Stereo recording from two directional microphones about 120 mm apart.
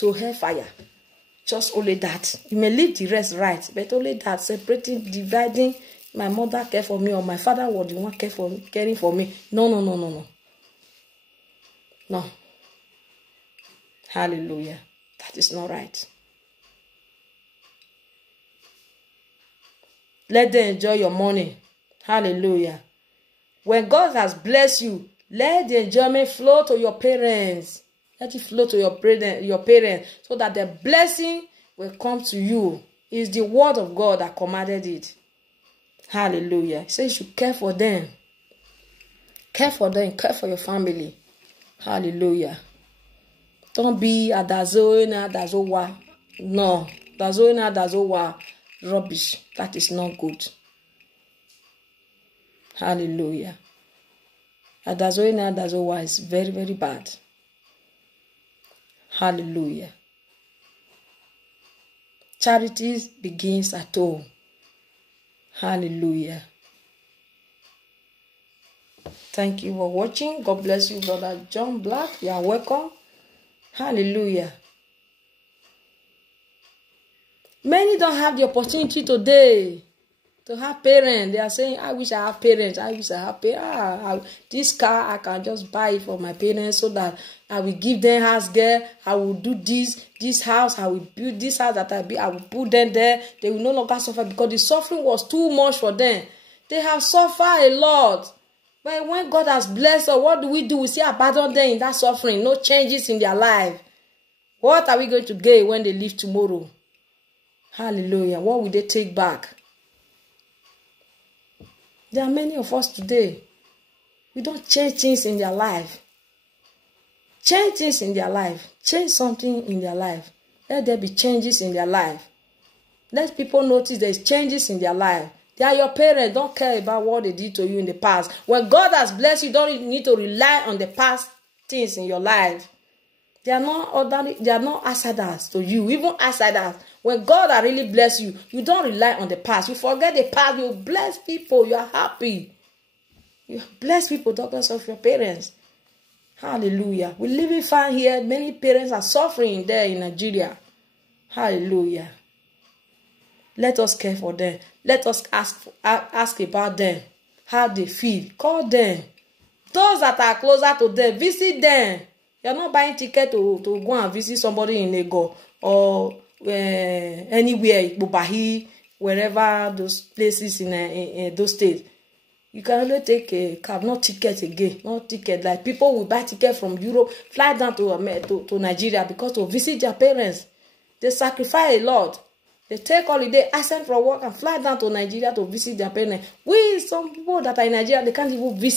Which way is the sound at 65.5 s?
35° right (ahead or behind).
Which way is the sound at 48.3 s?
15° right (ahead or behind).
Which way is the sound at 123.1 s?
35° right (ahead or behind).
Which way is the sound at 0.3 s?
30° right (ahead or behind).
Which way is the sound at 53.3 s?
35° right (ahead or behind).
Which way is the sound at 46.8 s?
15° right (ahead or behind).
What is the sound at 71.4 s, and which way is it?
A woman's voice, 35° right (ahead or behind).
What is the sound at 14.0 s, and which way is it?
Speech, 25° right (ahead or behind).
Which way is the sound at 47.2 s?
35° right (ahead or behind).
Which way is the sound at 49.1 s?
35° right (ahead or behind).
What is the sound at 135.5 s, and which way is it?
A woman's voice, 30° right (ahead or behind).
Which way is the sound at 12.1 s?
35° right (ahead or behind).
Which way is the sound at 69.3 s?
25° right (ahead or behind).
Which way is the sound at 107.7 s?
30° right (ahead or behind).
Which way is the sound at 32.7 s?
40° right (ahead or behind).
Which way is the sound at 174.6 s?
30° right (ahead or behind).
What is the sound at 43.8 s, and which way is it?
Speech, 35° right (ahead or behind).